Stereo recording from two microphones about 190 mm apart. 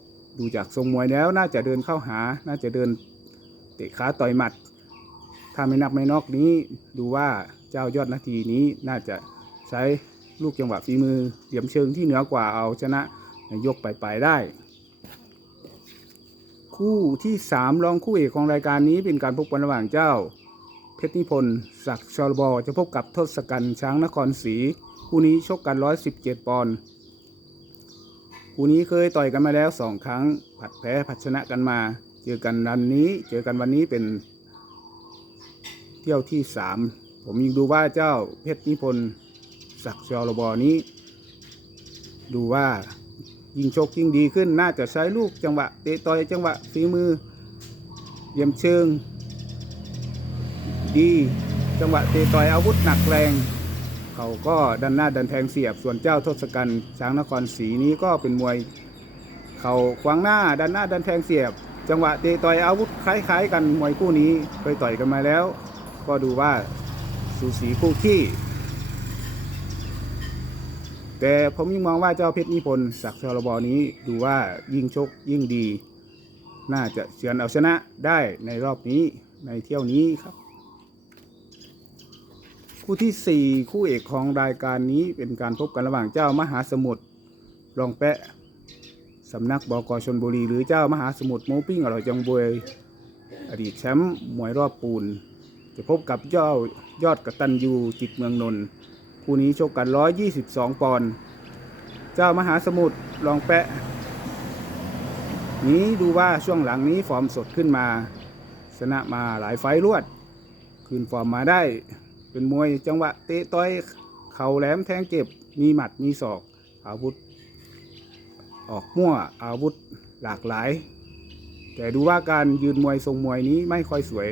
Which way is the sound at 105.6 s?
15° right (ahead or behind).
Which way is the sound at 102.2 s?
15° right (ahead or behind).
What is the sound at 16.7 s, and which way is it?
Speech, 15° right (ahead or behind).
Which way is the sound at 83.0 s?
15° right (ahead or behind).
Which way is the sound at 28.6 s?
15° right (ahead or behind).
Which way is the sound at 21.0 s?
15° right (ahead or behind).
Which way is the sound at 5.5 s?
15° right (ahead or behind).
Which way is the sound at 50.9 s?
15° right (ahead or behind).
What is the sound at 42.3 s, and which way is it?
Speech, 15° right (ahead or behind).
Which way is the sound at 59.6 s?
20° right (ahead or behind).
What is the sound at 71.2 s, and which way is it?
Speech, 15° right (ahead or behind).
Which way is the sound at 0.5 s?
15° right (ahead or behind).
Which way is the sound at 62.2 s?
15° right (ahead or behind).